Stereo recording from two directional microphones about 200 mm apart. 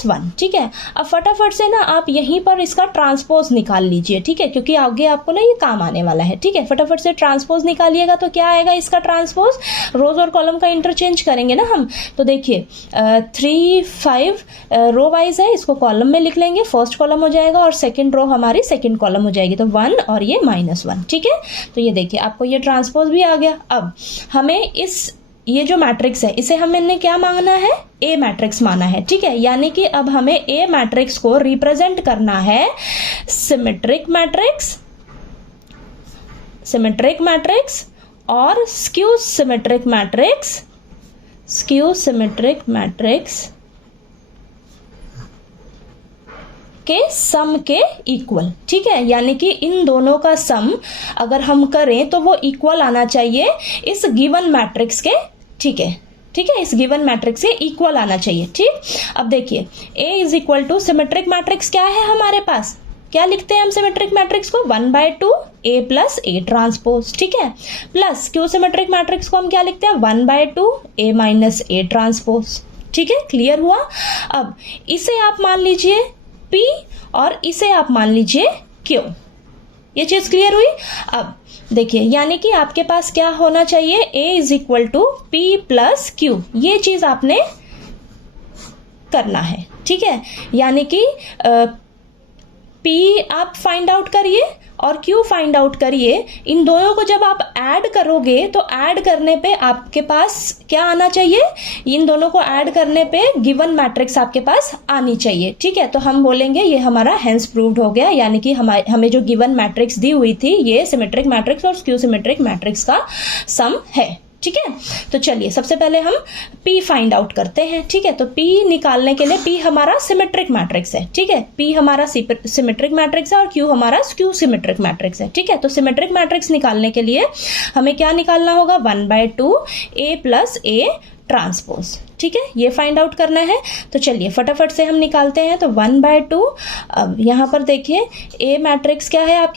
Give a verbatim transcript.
One, ठीक है। अब फटाफट से ना आप यहीं पर इसका ट्रांसपोज निकाल लीजिए, ठीक है, क्योंकि आगे आपको ना ये काम आने वाला है, ठीक है। फटाफट से ट्रांसपोज निकालिएगा तो क्या आएगा इसका ट्रांसपोज, रोज और कॉलम का इंटरचेंज करेंगे ना हम, तो देखिए थ्री फाइव रो वाइज है, इसको कॉलम में लिख लेंगे, फर्स्ट कॉलम हो जाएगा और सेकेंड रो हमारी सेकेंड कॉलम हो जाएगी, तो वन और ये माइनस वन, ठीक है। तो ये देखिए आपको ये ट्रांसपोज भी आ गया। अब हमें इस ये जो मैट्रिक्स है इसे हमने क्या मांगना है, ए मैट्रिक्स माना है, ठीक है। यानी कि अब हमें ए मैट्रिक्स को रिप्रेजेंट करना है सिमेट्रिक मैट्रिक्स, सिमेट्रिक मैट्रिक्स और skew symmetric matrix, skew symmetric matrix के सम के इक्वल, ठीक है। यानी कि इन दोनों का सम अगर हम करें तो वो इक्वल आना चाहिए इस गिवन मैट्रिक्स के, ठीक है, ठीक है, इस गिवन मैट्रिक्स के इक्वल आना चाहिए, ठीक। अब देखिए A is equal to symmetric matrix क्या है हमारे पास, क्या लिखते हैं हम सिमेट्रिक मैट्रिक्स को, one by two A plus A transpose, ठीक है, प्लस क्यू सिमेट्रिक मैट्रिक्स को हम क्या लिखते हैं, one by two A minus A transpose, ठीक है, क्लियर हुआ। अब इसे आप मान लीजिए P और इसे आप मान लीजिए Q, ये चीज क्लियर हुई। अब देखिए यानी कि आपके पास क्या होना चाहिए, A is equal to P plus Q, ये चीज आपने करना है, ठीक है। यानी कि P आप फाइंड आउट करिए और Q फाइंड आउट करिए, इन दोनों को जब आप ऐड करोगे तो ऐड करने पे आपके पास क्या आना चाहिए, इन दोनों को ऐड करने पे गिवन मैट्रिक्स आपके पास आनी चाहिए, ठीक है। तो हम बोलेंगे ये हमारा हेंस प्रूव्ड हो गया, यानी कि हमारे हमें जो गिवन मैट्रिक्स दी हुई थी ये सिमेट्रिक मैट्रिक्स और स्क्यू सिमेट्रिक मैट्रिक्स का सम है, ठीक है। तो चलिए सबसे पहले हम P फाइंड आउट करते हैं, ठीक है। तो P निकालने के लिए P हमारा सिमेट्रिक मैट्रिक्स है, ठीक है, P हमारा सिमेट्रिक मैट्रिक्स है और Q हमारा स्क्यू सिमेट्रिक मैट्रिक्स है, ठीक है। तो सिमेट्रिक मैट्रिक्स निकालने के लिए हमें क्या निकालना होगा, one by two A plus A transpose, ठीक है, ये फाइंड आउट करना है। तो चलिए फटाफट से हम निकालते हैं, तो वन बाय टू, अब यहाँ पर देखिए ए मैट्रिक्स क्या है आपके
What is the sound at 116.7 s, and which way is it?
Speech, 45° left (ahead or behind).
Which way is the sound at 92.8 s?
50° left (ahead or behind).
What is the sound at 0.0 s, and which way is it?
A woman's voice, 45° left (ahead or behind).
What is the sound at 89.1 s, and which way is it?
A woman's voice, 40° left (ahead or behind).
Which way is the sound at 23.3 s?
45° left (ahead or behind).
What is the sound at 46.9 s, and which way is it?
A woman's voice, 45° left (ahead or behind).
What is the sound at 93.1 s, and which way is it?
A woman's voice, 45° left (ahead or behind).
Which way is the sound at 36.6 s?
45° left (ahead or behind).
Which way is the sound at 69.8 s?
45° left (ahead or behind).